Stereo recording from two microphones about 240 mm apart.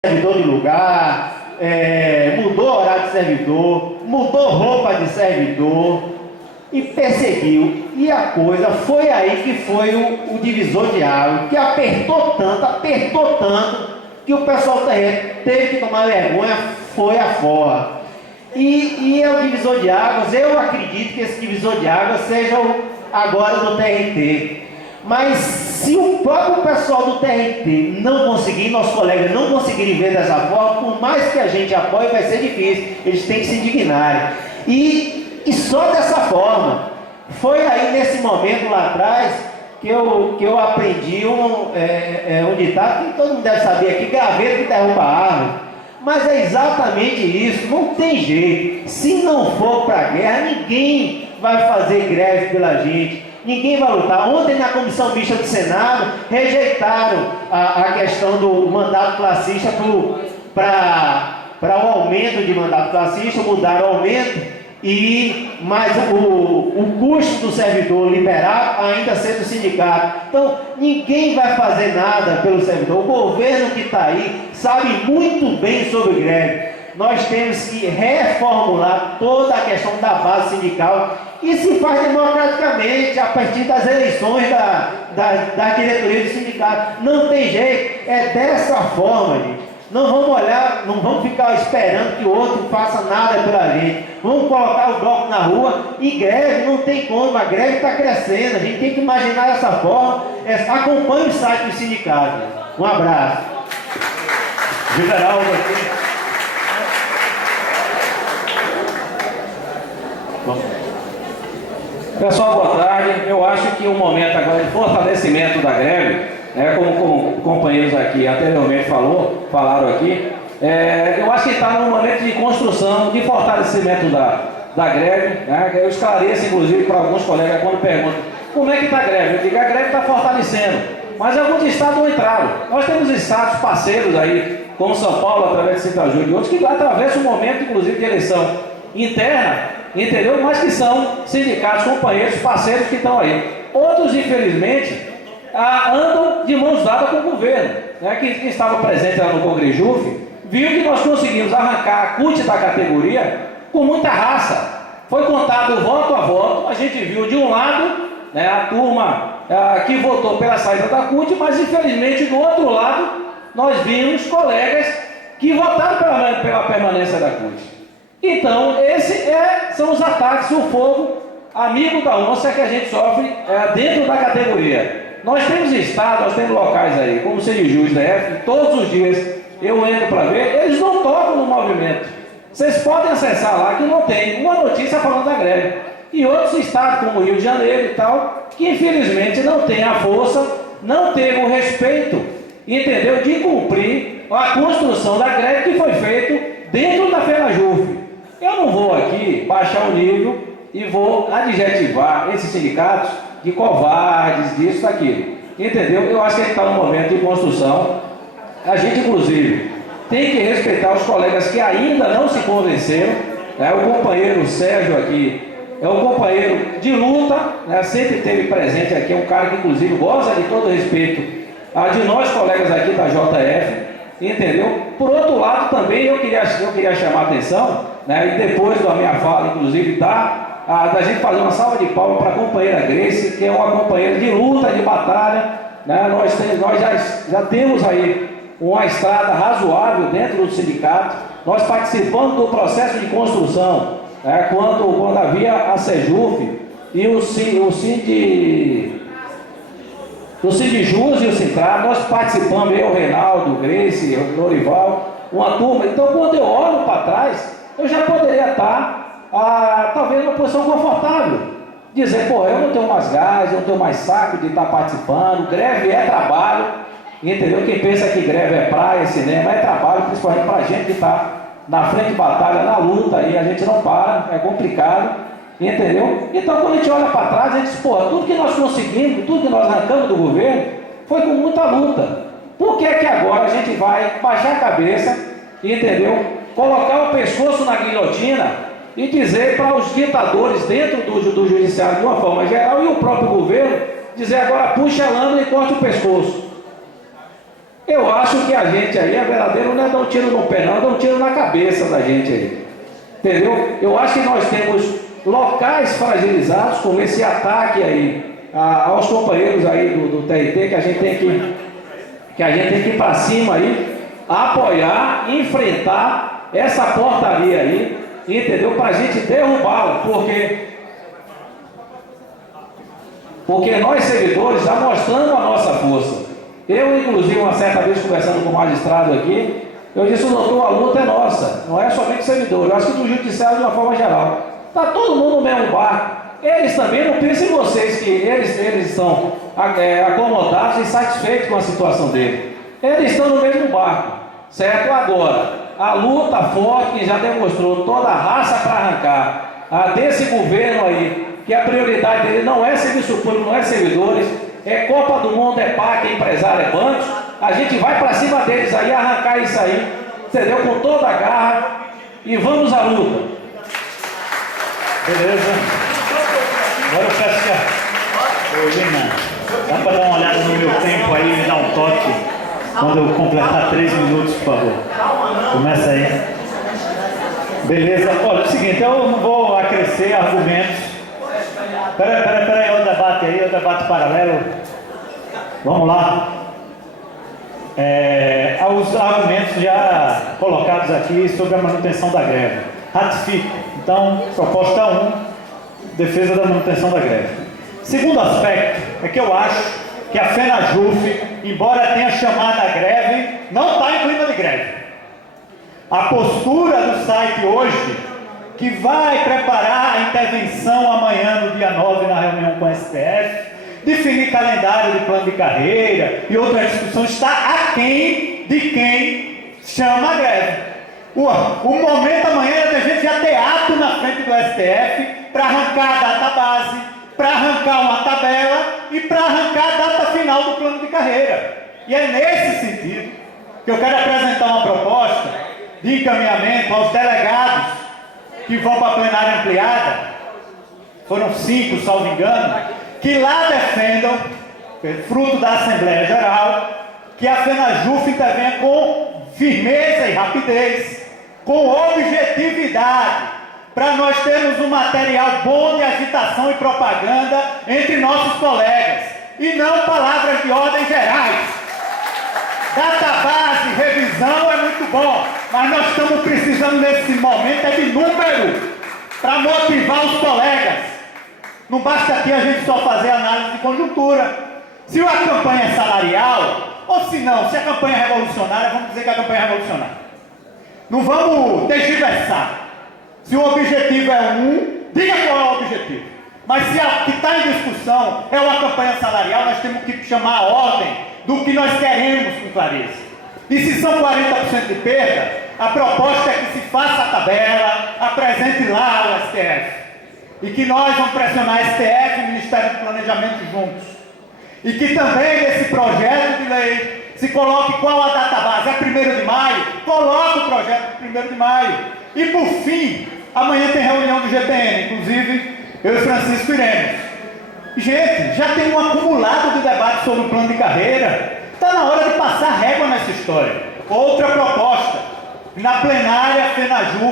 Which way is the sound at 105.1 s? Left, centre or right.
Centre.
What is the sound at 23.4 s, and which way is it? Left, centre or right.
Speech, centre.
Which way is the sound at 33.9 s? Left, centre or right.
Centre.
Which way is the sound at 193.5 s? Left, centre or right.
Centre.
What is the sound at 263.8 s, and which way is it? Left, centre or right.
A man's voice, centre.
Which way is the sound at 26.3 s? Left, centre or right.
Centre.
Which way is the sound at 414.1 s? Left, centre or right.
Centre.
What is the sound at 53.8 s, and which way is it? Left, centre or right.
Speech, centre.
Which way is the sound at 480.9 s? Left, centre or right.
Centre.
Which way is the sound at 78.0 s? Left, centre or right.
Centre.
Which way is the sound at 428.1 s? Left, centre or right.
Centre.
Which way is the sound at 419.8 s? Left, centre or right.
Centre.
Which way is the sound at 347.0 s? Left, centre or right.
Centre.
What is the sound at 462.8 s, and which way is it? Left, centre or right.
A man's voice, centre.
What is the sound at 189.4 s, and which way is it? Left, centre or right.
A man's voice, centre.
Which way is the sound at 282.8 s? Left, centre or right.
Centre.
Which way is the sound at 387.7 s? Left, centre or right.
Centre.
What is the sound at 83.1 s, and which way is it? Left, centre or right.
A man's voice, centre.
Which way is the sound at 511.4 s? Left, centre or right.
Centre.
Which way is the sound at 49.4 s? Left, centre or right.
Centre.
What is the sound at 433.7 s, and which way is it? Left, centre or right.
A man's voice, centre.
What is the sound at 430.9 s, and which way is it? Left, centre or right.
A man's voice, centre.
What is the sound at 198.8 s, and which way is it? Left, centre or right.
A man's voice, centre.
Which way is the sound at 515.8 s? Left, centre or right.
Centre.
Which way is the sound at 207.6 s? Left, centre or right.
Left.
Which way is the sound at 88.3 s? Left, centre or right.
Centre.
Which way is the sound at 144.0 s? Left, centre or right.
Centre.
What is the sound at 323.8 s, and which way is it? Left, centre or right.
A man's voice, centre.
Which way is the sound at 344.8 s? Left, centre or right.
Centre.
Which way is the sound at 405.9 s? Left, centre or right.
Centre.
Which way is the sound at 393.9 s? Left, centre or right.
Centre.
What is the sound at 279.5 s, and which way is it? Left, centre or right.
A man's voice, centre.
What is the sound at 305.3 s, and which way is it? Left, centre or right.
A man's voice, centre.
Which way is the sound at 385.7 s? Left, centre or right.
Left.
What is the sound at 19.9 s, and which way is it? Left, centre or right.
Speech, centre.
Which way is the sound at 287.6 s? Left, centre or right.
Centre.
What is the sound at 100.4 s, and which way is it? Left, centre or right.
A man's voice, centre.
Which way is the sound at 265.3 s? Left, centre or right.
Centre.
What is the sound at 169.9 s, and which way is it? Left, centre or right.
A man's voice, centre.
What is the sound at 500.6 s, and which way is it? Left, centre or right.
A man's voice, centre.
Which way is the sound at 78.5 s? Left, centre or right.
Left.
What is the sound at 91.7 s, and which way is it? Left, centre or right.
A man's voice, centre.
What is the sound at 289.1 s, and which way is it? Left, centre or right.
A man's voice, centre.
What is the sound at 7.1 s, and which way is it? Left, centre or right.
Speech, centre.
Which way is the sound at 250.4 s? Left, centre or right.
Centre.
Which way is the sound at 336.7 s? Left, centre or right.
Centre.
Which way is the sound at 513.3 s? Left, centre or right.
Centre.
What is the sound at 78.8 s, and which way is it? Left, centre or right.
A man's voice, centre.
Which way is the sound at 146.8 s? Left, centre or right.
Centre.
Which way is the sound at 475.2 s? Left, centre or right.
Centre.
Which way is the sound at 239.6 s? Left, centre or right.
Centre.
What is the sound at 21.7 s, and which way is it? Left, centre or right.
A man's voice, centre.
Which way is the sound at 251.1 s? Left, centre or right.
Centre.